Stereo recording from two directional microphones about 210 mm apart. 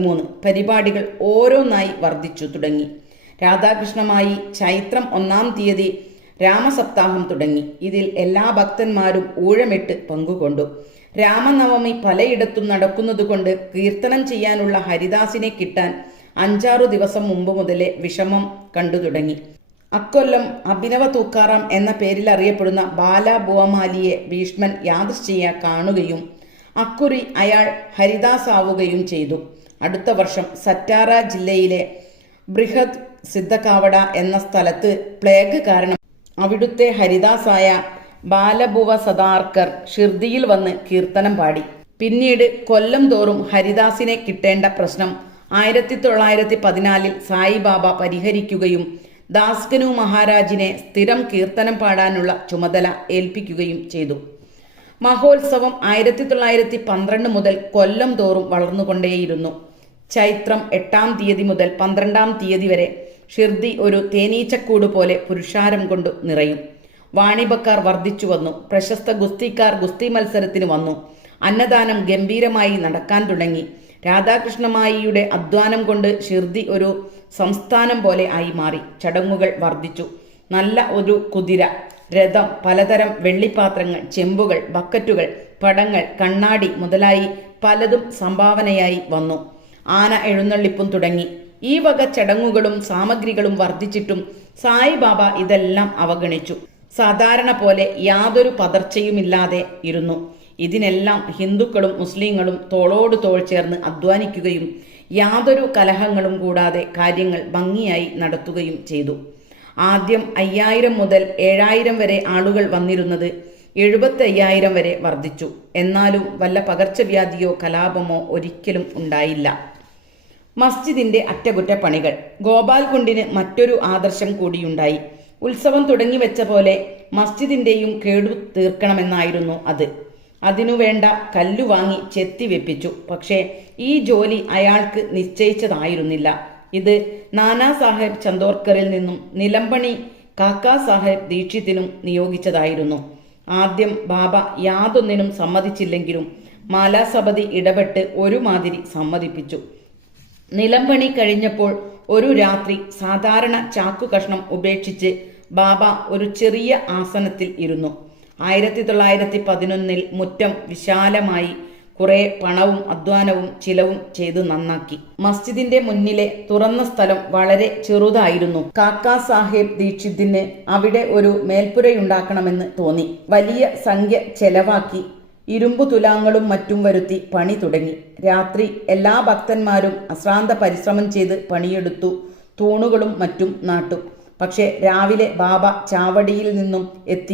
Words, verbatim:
മൂന്ന് പരിപാടികൾ ഓരോന്നായി വർദ്ധിച്ചു തുടങ്ങി. രാധാകൃഷ്ണമായി ചൈത്രം ഒന്നാം തീയതി രാമസപ്താഹം തുടങ്ങി. ഇതിൽ എല്ലാ ഭക്തന്മാരും ഊഴമിട്ട് പങ്കുകൊണ്ടു. രാമനവമി പലയിടത്തും നടക്കുന്നതുകൊണ്ട് കീർത്തനം ചെയ്യാനുള്ള ഹരിദാസിനെ കിട്ടാൻ അഞ്ചാറു ദിവസം മുമ്പ് മുതലേ വിഷമം കണ്ടു തുടങ്ങി. അക്കൊല്ലം അഭിനവ തൂക്കാറാം എന്ന പേരിൽ അറിയപ്പെടുന്ന ബാല ബുവമാലിയെ ഭീഷ്മൻ യാദൃശ്ചിയ കാണുകയും അക്കുറി അയാൾ ഹരിദാസാവുകയും ചെയ്തു. അടുത്ത വർഷം സറ്റാറ ജില്ലയിലെ ബൃഹത് സിദ്ധകാവട എന്ന സ്ഥലത്ത് പ്ലേഗ് കാരണം അവിടുത്തെ ഹരിദാസായ ബാലഭുവ സദാർക്കർ ഷിർദിയിൽ വന്ന് കീർത്തനം പാടി. പിന്നീട് കൊല്ലം തോറും ഹരിദാസിനെ കിട്ടേണ്ട പ്രശ്നം ആയിരത്തി തൊള്ളായിരത്തി പതിനാലിൽ സായിബാബ പരിഹരിക്കുകയും ദാസ്കനു മഹാരാജിനെ സ്ഥിരം കീർത്തനം പാടാനുള്ള ചുമതല ഏൽപ്പിക്കുകയും ചെയ്തു. മഹോത്സവം ആയിരത്തി തൊള്ളായിരത്തി പന്ത്രണ്ട് മുതൽ കൊല്ലം തോറും വളർന്നുകൊണ്ടേയിരുന്നു. ചൈത്രം എട്ടാം തീയതി മുതൽ പന്ത്രണ്ടാം തീയതി വരെ ഷിർദി ഒരു തേനീച്ചക്കൂട് പോലെ പുരുഷാരം കൊണ്ട് നിറയും. വാണിഭക്കാർ വർദ്ധിച്ചു വന്നു. പ്രശസ്ത ഗുസ്തിക്കാർ ഗുസ്തി മത്സരത്തിന് വന്നു. അന്നദാനം ഗംഭീരമായി നടക്കാൻ തുടങ്ങി. രാധാകൃഷ്ണമായിയുടെ അധ്വാനം കൊണ്ട് ഷിർദി ഒരു സംസ്ഥാനം പോലെ ആയി മാറി. ചടങ്ങുകൾ വർദ്ധിച്ചു. നല്ല ഒരു കുതിര, രഥം, പലതരം വെള്ളിപ്പാത്രങ്ങൾ, ചെമ്പുകൾ, ബക്കറ്റുകൾ, പടങ്ങൾ, കണ്ണാടി മുതലായി പലതും സംഭാവനയായി വന്നു. ആന എഴുന്നള്ളിപ്പും തുടങ്ങി. ഈ വക ചടങ്ങുകളും സാമഗ്രികളും വർദ്ധിച്ചിട്ടും സായിബാബ ഇതെല്ലാം അവഗണിച്ചു. സാധാരണ പോലെ യാതൊരു പതർച്ചയുമില്ലാതെ ഇരുന്നു. ഇതിനെല്ലാം ഹിന്ദുക്കളും മുസ്ലിങ്ങളും തോളോട് തോൾ ചേർന്ന് അധ്വാനിക്കുകയും യാതൊരു കലഹങ്ങളും കൂടാതെ കാര്യങ്ങൾ ഭംഗിയായി നടത്തുകയും ചെയ്തു. ആദ്യം അയ്യായിരം മുതൽ ഏഴായിരം വരെ ആളുകൾ വന്നിരുന്നത് എഴുപത്തി അയ്യായിരം വരെ വർദ്ധിച്ചു. എന്നാലും വല്ല പകർച്ചവ്യാധിയോ കലാപമോ ഒരിക്കലും ഉണ്ടായില്ല. മസ്ജിദിന്റെ അറ്റകുറ്റപ്പണികൾ. ഗോപാൽകുണ്ടിന് മറ്റൊരു ആദർശം കൂടിയുണ്ടായി. ഉത്സവം തുടങ്ങി വെച്ച പോലെ മസ്ജിദിന്റെയും കേടു തീർക്കണമെന്നായിരുന്നു അത്. അതിനുവേണ്ട കല്ലു വാങ്ങി ചെത്തി വെപ്പിച്ചു. പക്ഷേ ഈ ജോലി അയാൾക്ക് നിശ്ചയിച്ചതായിരുന്നില്ല. ഇത് നാനാ സാഹേബ് ചന്ദോർക്കറിൽ നിന്നും നിലമ്പണി കാക്കാ സാഹേബ് ദീക്ഷിത്തിനും നിയോഗിച്ചതായിരുന്നു. ആദ്യം ബാബ യാതൊന്നിനും സമ്മതിച്ചില്ലെങ്കിലും മാലാസപതി ഇടപെട്ട് ഒരുമാതിരി സമ്മതിപ്പിച്ചു. നിലമ്പണി കഴിഞ്ഞപ്പോൾ ഒരു രാത്രി സാധാരണ ചാക്കു കഷ്ണം ഉപേക്ഷിച്ച് ബാബ ഒരു ചെറിയ ആസനത്തിൽ ഇരുന്നു. ആയിരത്തി തൊള്ളായിരത്തി പതിനൊന്നിൽ മുറ്റം വിശാലമായി കുറെ പണവും അധ്വാനവും ചിലവും ചെയ്ത് നന്നാക്കി. മസ്ജിദിന്റെ മുന്നിലെ തുറന്ന സ്ഥലം വളരെ ചെറുതായിരുന്നു. കാക്കാ സാഹേബ് ദീക്ഷിതിന് അവിടെ ഒരു മേൽപ്പുരയുണ്ടാക്കണമെന്ന് തോന്നി. വലിയ സംഖ്യ ചെലവാക്കി ഇരുമ്പു തുലാങ്ങളും മറ്റും വരുത്തി പണി തുടങ്ങി. രാത്രി എല്ലാ ഭക്തന്മാരും അശ്രാന്ത പരിശ്രമം ചെയ്ത് പണിയെടുത്തു. തൂണുകളും മറ്റും നാട്ടു. പക്ഷെ രാവിലെ ബാബ ചാവടിയിൽ നിന്നും എത്തി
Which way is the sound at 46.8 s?
40° right (ahead or behind).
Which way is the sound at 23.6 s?
45° right (ahead or behind).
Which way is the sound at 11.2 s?
40° right (ahead or behind).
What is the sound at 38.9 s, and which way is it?
A woman's voice, 50° right (ahead or behind).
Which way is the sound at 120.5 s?
40° right (ahead or behind).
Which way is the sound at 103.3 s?
45° right (ahead or behind).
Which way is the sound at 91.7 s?
40° right (ahead or behind).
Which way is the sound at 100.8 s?
35° right (ahead or behind).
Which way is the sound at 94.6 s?
40° right (ahead or behind).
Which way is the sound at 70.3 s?
40° right (ahead or behind).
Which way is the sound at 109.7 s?
40° right (ahead or behind).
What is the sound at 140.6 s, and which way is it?
Speech, 40° right (ahead or behind).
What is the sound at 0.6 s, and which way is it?
A woman's voice, 45° right (ahead or behind).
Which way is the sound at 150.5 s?
40° right (ahead or behind).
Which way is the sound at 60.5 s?
45° right (ahead or behind).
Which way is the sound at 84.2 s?
40° right (ahead or behind).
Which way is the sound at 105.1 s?
45° right (ahead or behind).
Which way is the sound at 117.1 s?
45° right (ahead or behind).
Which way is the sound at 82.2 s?
40° right (ahead or behind).